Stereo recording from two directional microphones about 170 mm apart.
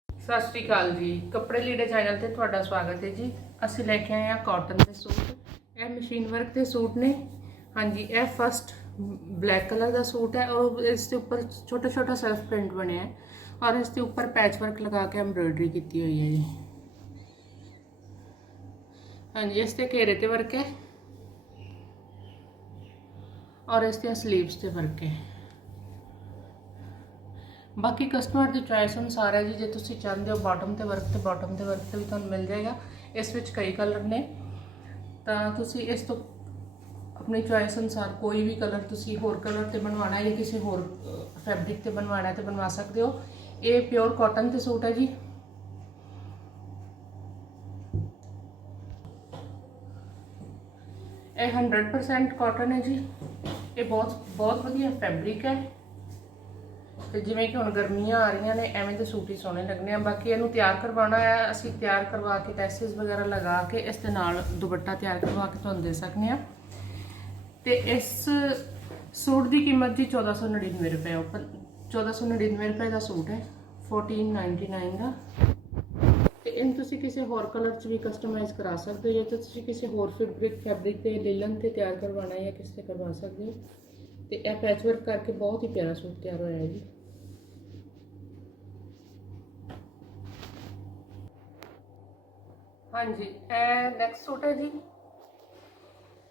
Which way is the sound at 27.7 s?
30° left (ahead or behind).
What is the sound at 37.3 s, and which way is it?
A woman's voice, 10° left (ahead or behind).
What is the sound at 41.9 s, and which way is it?
A woman's voice, 15° left (ahead or behind).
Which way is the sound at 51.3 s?
20° left (ahead or behind).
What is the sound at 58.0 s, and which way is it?
A woman's voice, 15° left (ahead or behind).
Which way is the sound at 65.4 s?
25° left (ahead or behind).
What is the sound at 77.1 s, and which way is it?
A woman's voice, 25° left (ahead or behind).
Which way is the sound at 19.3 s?
35° left (ahead or behind).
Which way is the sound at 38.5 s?
20° left (ahead or behind).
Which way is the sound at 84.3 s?
30° left (ahead or behind).